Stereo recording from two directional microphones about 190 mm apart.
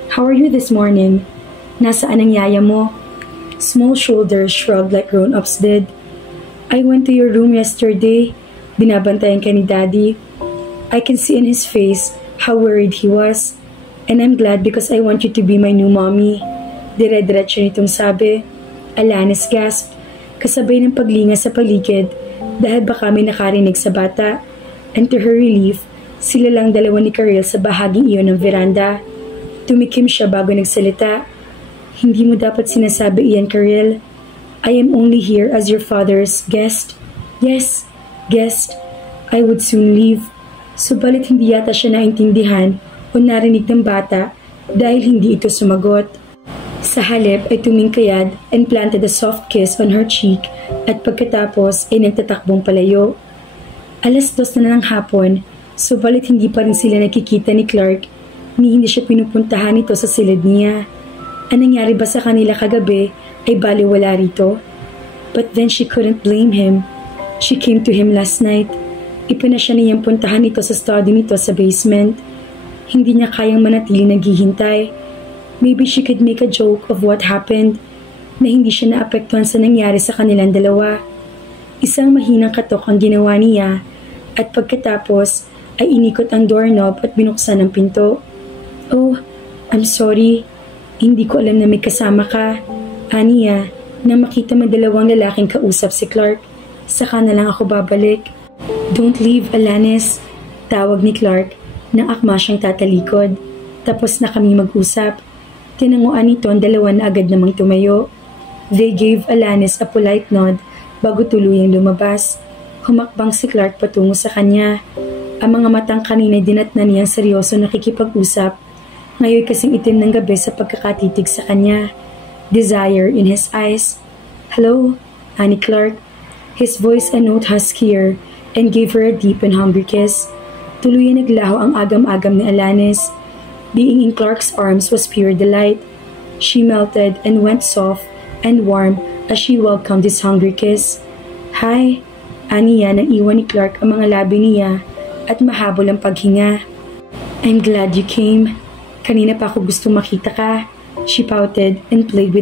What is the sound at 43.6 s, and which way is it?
A woman's voice, 35° left (ahead or behind).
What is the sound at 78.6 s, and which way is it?
A woman's voice, 35° left (ahead or behind).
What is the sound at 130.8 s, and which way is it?
A woman's voice, 35° left (ahead or behind).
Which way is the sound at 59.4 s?
35° left (ahead or behind).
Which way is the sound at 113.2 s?
35° left (ahead or behind).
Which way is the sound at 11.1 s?
35° left (ahead or behind).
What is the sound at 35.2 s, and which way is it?
A woman's voice, 35° left (ahead or behind).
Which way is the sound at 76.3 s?
35° left (ahead or behind).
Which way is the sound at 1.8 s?
35° left (ahead or behind).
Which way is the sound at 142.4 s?
35° left (ahead or behind).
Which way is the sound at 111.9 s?
35° left (ahead or behind).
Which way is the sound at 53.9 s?
35° left (ahead or behind).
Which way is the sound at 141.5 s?
35° left (ahead or behind).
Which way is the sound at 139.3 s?
30° left (ahead or behind).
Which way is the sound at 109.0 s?
35° left (ahead or behind).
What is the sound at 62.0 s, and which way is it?
A woman's voice, 35° left (ahead or behind).